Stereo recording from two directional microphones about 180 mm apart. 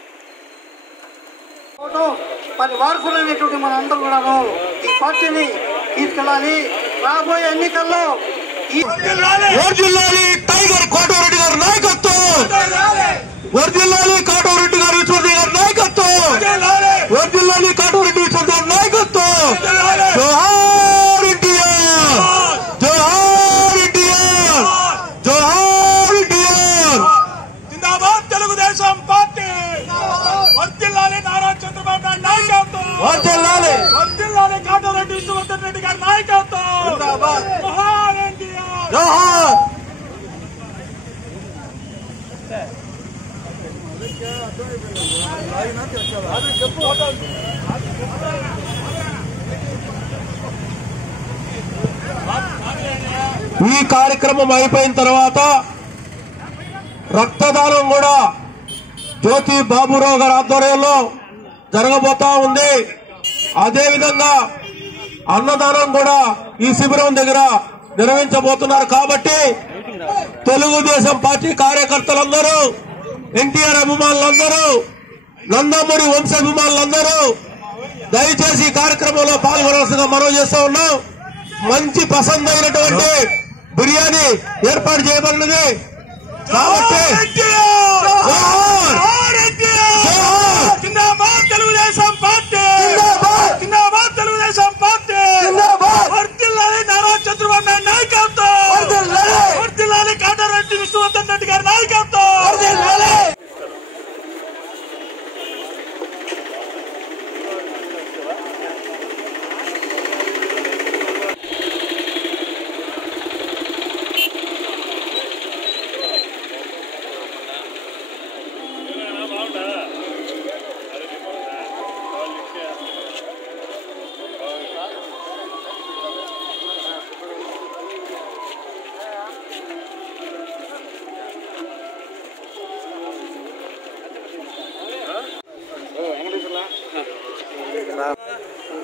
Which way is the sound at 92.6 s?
5° right (ahead or behind).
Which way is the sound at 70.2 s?
5° right (ahead or behind).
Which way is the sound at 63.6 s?
5° right (ahead or behind).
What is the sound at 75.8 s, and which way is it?
A man's voice, 25° right (ahead or behind).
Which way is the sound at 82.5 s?
25° right (ahead or behind).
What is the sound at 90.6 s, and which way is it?
Speech, 25° right (ahead or behind).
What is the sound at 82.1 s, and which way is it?
Speech, 5° right (ahead or behind).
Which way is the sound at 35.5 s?
10° right (ahead or behind).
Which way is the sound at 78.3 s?
5° right (ahead or behind).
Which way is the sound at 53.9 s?
5° right (ahead or behind).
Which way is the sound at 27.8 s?
5° right (ahead or behind).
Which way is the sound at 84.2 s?
5° right (ahead or behind).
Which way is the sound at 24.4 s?
5° right (ahead or behind).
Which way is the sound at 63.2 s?
30° right (ahead or behind).